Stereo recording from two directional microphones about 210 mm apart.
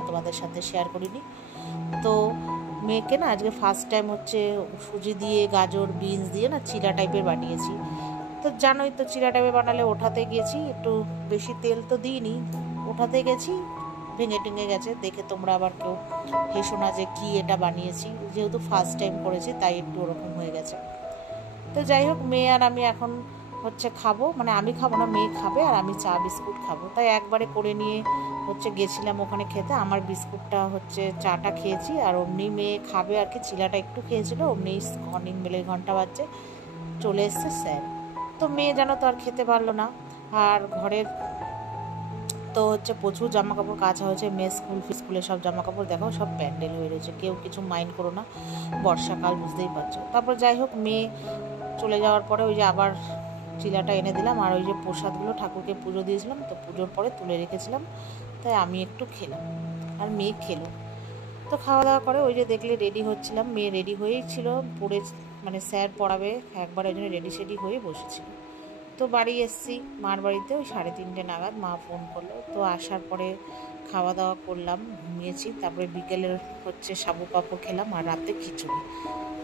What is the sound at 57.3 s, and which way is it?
Speech, 40° right (ahead or behind).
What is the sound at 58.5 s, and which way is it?
Speech, 40° right (ahead or behind).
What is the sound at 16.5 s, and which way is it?
Speech, 35° right (ahead or behind).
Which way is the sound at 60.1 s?
35° right (ahead or behind).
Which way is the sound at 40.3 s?
35° right (ahead or behind).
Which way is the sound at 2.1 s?
35° right (ahead or behind).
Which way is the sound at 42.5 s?
35° right (ahead or behind).